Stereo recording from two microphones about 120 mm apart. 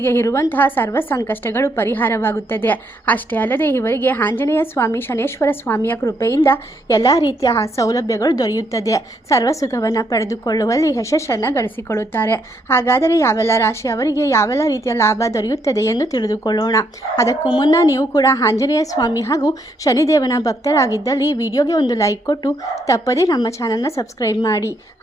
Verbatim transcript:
ಇರುವಂತಹ ಸರ್ವ ಸಂಕಷ್ಟಗಳು ಪರಿಹಾರವಾಗುತ್ತದೆ. ಅಷ್ಟೇ ಅಲ್ಲದೆ ಇವರಿಗೆ ಆಂಜನೇಯ ಸ್ವಾಮಿ ಶನೇಶ್ವರ ಸ್ವಾಮಿಯ ಕೃಪೆಯಿಂದ ಎಲ್ಲ ರೀತಿಯ ಸೌಲಭ್ಯಗಳು ದೊರೆಯುತ್ತದೆ. ಸರ್ವ ಸುಖವನ್ನು ಪಡೆದುಕೊಳ್ಳುವಲ್ಲಿ ಯಶಸ್ಸನ್ನು ಗಳಿಸಿಕೊಳ್ಳುತ್ತಾರೆ. ಹಾಗಾದರೆ ಯಾವೆಲ್ಲ ರಾಶಿಯವರಿಗೆ ಯಾವೆಲ್ಲ ರೀತಿಯ ಲಾಭ ದೊರೆಯುತ್ತದೆ ಎಂದು ತಿಳಿದುಕೊಳ್ಳೋಣ. ಅದಕ್ಕೂ ಮುನ್ನ ನೀವು ಕೂಡ ಆಂಜನೇಯ ಸ್ವಾಮಿ ಹಾಗೂ ಶನಿದೇವನ ಭಕ್ತರಾಗಿದ್ದಲ್ಲಿ ವಿಡಿಯೋಗೆ ಒಂದು ಲೈಕ್ ಕೊಟ್ಟು ತಪ್ಪದೇ ನಮ್ಮ ಚಾನಲ್ನ ಸಬ್ಸ್ಕ್ರೈಬ್ ಮಾಡಿ.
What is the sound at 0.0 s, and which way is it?
A woman's voice, 20° left (ahead or behind).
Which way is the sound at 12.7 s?
20° left (ahead or behind).